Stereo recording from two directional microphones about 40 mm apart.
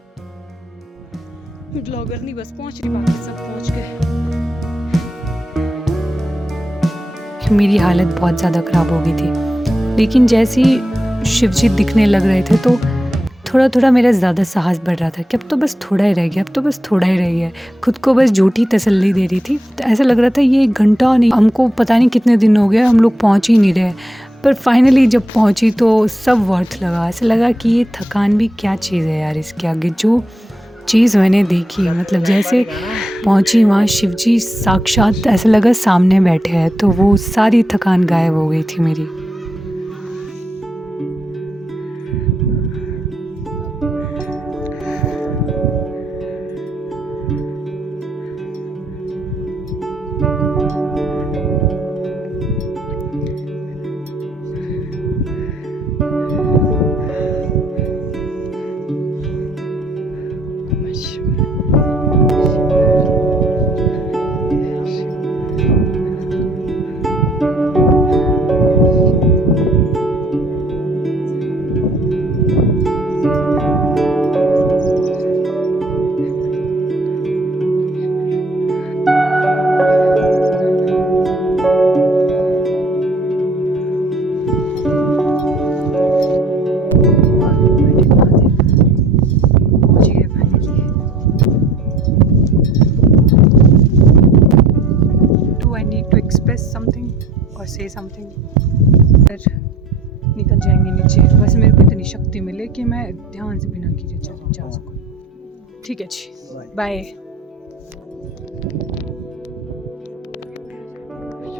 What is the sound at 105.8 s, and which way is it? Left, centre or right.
Speech, centre.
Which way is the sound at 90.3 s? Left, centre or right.
Left.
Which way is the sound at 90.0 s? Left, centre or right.
Left.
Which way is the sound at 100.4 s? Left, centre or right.
Left.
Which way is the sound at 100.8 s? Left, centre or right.
Left.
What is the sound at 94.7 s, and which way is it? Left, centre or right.
Music, centre.